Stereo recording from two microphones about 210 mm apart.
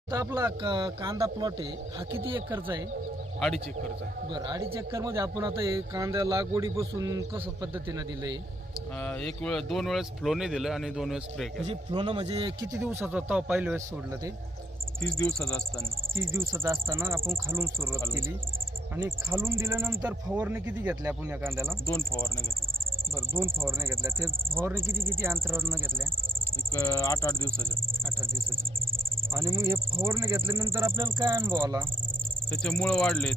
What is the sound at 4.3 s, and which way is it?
Speech, 20° right (ahead or behind).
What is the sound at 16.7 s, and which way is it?
Speech, 15° right (ahead or behind).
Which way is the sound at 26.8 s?
15° left (ahead or behind).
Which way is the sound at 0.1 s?
15° right (ahead or behind).